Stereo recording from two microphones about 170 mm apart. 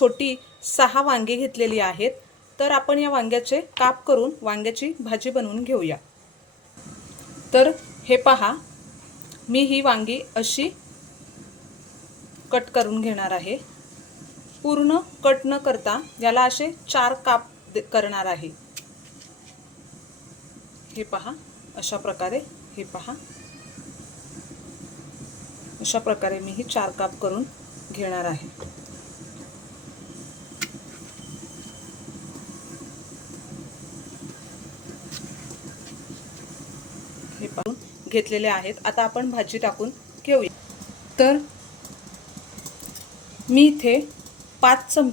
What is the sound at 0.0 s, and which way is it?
Speech, 35° left (ahead or behind).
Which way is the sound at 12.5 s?
35° left (ahead or behind).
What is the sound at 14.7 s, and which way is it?
Speech, 35° left (ahead or behind).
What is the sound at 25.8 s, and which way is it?
Speech, 40° left (ahead or behind).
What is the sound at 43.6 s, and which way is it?
Speech, 40° left (ahead or behind).